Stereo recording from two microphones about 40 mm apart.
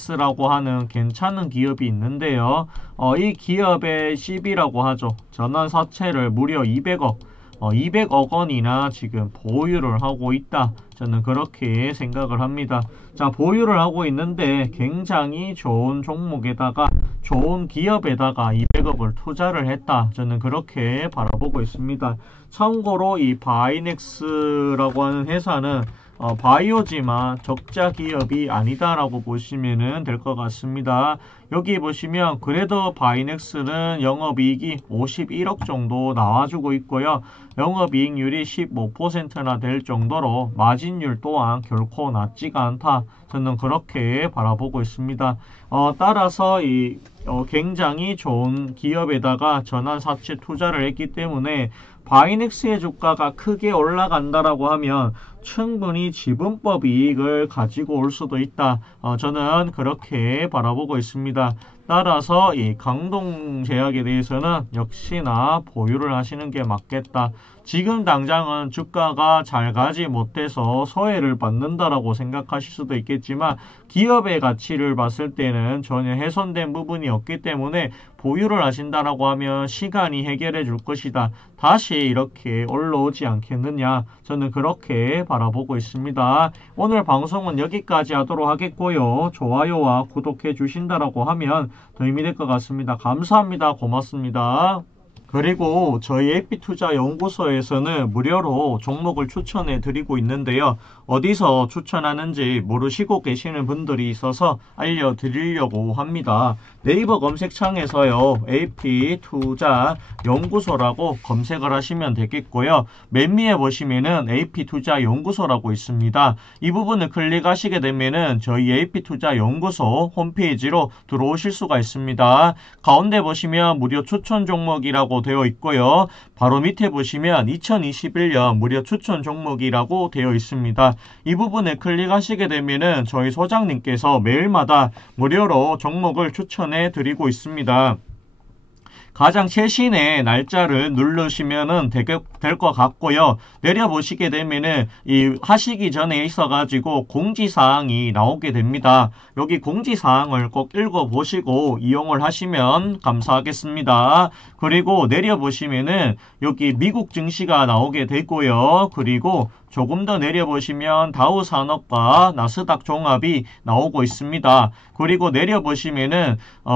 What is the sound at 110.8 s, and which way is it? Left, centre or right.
Speech, centre.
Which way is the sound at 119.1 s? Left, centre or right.
Left.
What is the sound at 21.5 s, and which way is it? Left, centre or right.
Speech, left.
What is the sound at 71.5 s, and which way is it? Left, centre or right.
Speech, left.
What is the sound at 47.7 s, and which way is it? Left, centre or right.
Speech, left.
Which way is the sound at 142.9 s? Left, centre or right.
Centre.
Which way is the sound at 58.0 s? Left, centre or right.
Left.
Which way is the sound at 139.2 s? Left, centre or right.
Left.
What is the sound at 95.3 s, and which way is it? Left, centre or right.
Speech, centre.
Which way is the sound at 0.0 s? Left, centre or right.
Left.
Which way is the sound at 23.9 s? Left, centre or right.
Left.